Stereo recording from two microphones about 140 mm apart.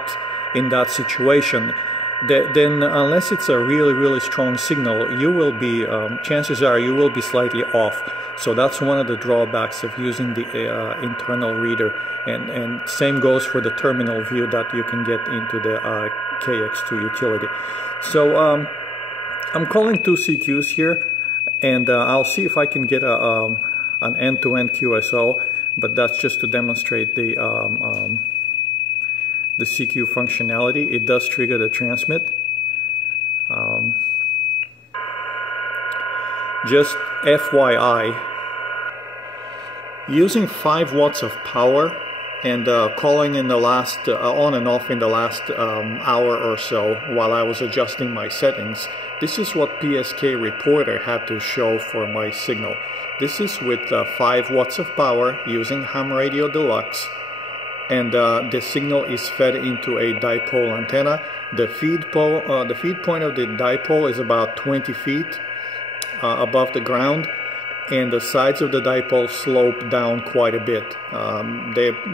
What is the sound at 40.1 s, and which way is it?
Speech, centre (ahead or behind).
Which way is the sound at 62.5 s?
5° left (ahead or behind).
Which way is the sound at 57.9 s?
5° left (ahead or behind).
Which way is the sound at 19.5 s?
10° left (ahead or behind).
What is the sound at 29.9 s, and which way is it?
Speech, 10° left (ahead or behind).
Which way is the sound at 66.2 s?
5° left (ahead or behind).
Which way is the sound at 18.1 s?
10° left (ahead or behind).